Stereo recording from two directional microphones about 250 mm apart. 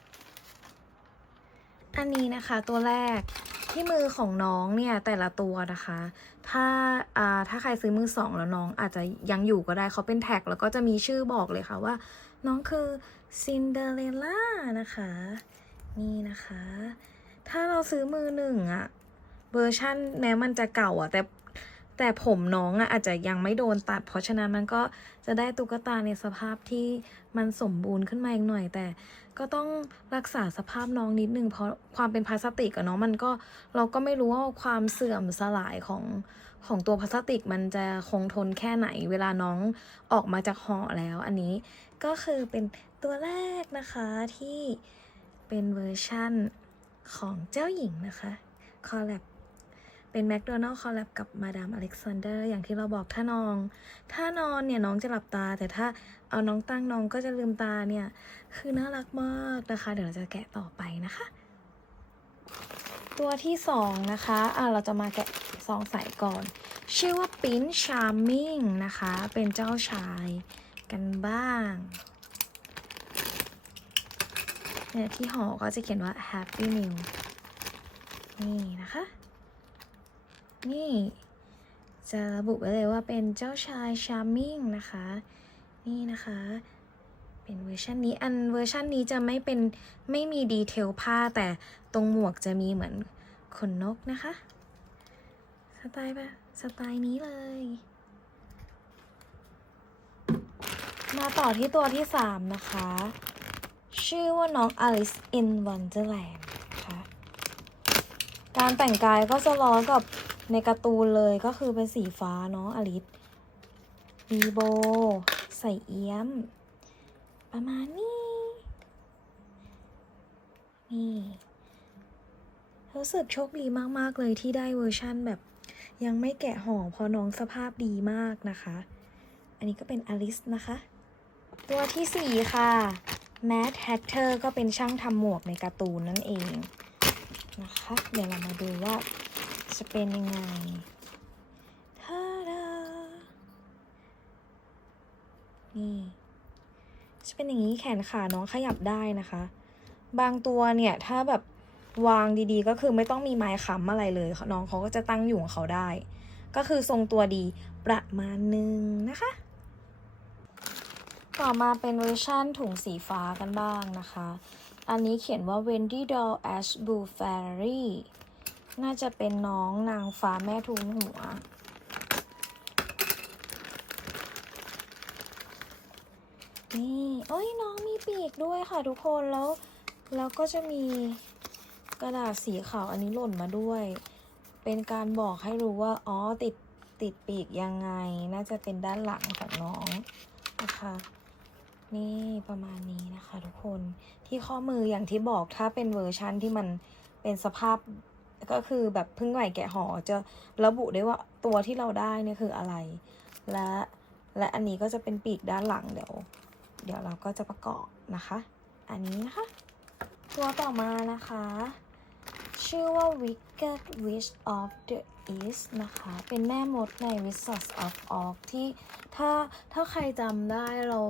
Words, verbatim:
อันนี้นะคะตัวแรกที่มือของน้องเนี่ยแต่ละตัวนะคะถ้าอ่าถ้าใครซื้อมือสองแล้วน้องอาจจะยังอยู่ก็ได้เขาเป็นแท็กแล้วก็จะมีชื่อบอกเลยค่ะว่าน้องคือซินเดอเรลล่านะคะนี่นะคะถ้าเราซื้อมือหนึ่งอะเวอร์ชั่นแม้มันจะเก่าอะแต่แต่ผมน้องอะอาจจะยังไม่โดนตัดเพราะฉะนั้นมันก็จะได้ตุ๊กตาในสภาพที่มันสมบูรณ์ขึ้นมาอีกหน่อยแต่ก็ต้องรักษาสภาพน้องนิดนึงเพราะความเป็นพลาสติกอะเนาะมันก็เราก็ไม่รู้ว่าความเสื่อมสลายของของตัวพลาสติกมันจะคงทนแค่ไหนเวลาน้องออกมาจากห่อแล้วอันนี้ก็คือเป็นตัวแรกนะคะที่เป็นเวอร์ชั่นของเจ้าหญิงนะคะคอลแลบเป็นแมคโดนัลด์คอลแลบกับมาดามอเล็กซานเดอร์อย่างที่เราบอกถ้าน้องถ้านอนเนี่ยน้องจะหลับตาแต่ถ้าเอาน้องตั้งน้องก็จะลืมตาเนี่ยคือน่ารักมากนะคะเดี๋ยวเราจะแกะต่อไปนะคะตัวที่สองนะคะอ่ะเราจะมาแกะซองใส่ก่อนชื่อว่า Prince Charming นะคะเป็นเจ้าชายกันบ้างเนี่ยที่ห่อก็จะเขียนว่า Happy New นี่นะคะนี่จะระบุไว้เลยว่าเป็นเจ้าชาย Charming นะคะนี่นะคะเป็นเวอร์ชันนี้อันเวอร์ชันนี้จะไม่เป็นไม่มีดีเทลผ้าแต่ตรงหมวกจะมีเหมือนขนนกนะคะสไตล์ปะสไตล์นี้เลยมาต่อที่ตัวที่สามนะคะชื่อว่าน้อง Alice in Wonderland ค่ะการแต่งกายก็จะล้อกับในการ์ตูนเลยก็คือเป็นสีฟ้าเนาะอลิสมีโบใส่เอี้ยมประมาณนี้นี่รู้สึกโชคดีมากๆเลยที่ได้เวอร์ชั่นแบบยังไม่แกะห่อเพราะน้องสภาพดีมากนะคะอันนี้ก็เป็นอลิสนะคะตัวที่สี่ค่ะแมดแฮตเตอร์ก็เป็นช่างทำหมวกในการ์ตูนนั่นเองนะคะเดี๋ยวเรามาดูว่าจะเป็นยังไงท่าดานี่จะเป็นอย่างนี้แขนขาน้องขยับได้นะคะบางตัวเนี่ยถ้าแบบวางดีๆก็คือไม่ต้องมีไม้ค้ำอะไรเลยน้องเขาก็จะตั้งอยู่ของเขาได้ก็คือทรงตัวดีประมาณนึงนะคะต่อมาเป็นเวอร์ชั่นถุงสีฟ้ากันบ้างนะคะอันนี้เขียนว่า Wendy Doll Ash Blue Fairy น่าจะเป็นน้องนางฟ้าแม่ทุนหัวนี่โอ้ยน้องมีปีกด้วยค่ะทุกคนแล้วแล้วก็จะมีกระดาษสีขาวอันนี้หล่นมาด้วยเป็นการบอกให้รู้ว่าอ๋อติดติดปีกยังไงน่าจะเป็นด้านหลังของน้องนะคะนี่ประมาณนี้นะคะทุกคนที่ข้อมืออย่างที่บอกถ้าเป็นเวอร์ชันที่มันเป็นสภาพก็คือแบบเพิ่งใหม่แกะห่อจะระบุได้ว่าตัวที่เราได้เนี่ยคืออะไรและและอันนี้ก็จะเป็นปีกด้านหลังเดี๋ยวเดี๋ยวเราก็จะประกอบนะคะอันนี้นะคะตัวต่อมานะคะชื่อว่า Wicked Witch of the East นะคะเป็นแม่มดใน Wizards of Oz ที่ถ้าถ้าใครจำได้เรา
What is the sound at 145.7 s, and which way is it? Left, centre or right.
Speech, centre.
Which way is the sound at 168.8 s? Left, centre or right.
Centre.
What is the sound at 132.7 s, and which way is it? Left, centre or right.
Speech, centre.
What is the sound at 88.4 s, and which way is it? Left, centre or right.
A woman's voice, centre.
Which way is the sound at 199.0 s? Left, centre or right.
Centre.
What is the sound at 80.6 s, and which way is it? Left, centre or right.
A woman's voice, centre.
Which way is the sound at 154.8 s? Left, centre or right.
Centre.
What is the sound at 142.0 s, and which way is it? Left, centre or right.
Female singing, centre.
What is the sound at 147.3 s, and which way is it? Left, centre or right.
A woman's voice, centre.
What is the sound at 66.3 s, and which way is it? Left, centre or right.
Speech, centre.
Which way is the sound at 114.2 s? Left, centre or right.
Centre.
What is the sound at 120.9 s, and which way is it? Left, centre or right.
Speech, centre.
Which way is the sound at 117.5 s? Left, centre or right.
Centre.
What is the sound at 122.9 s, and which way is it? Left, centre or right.
Speech, centre.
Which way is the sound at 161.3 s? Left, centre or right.
Centre.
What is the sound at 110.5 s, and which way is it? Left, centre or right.
Speech, centre.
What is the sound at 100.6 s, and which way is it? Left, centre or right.
Speech, centre.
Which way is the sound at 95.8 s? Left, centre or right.
Centre.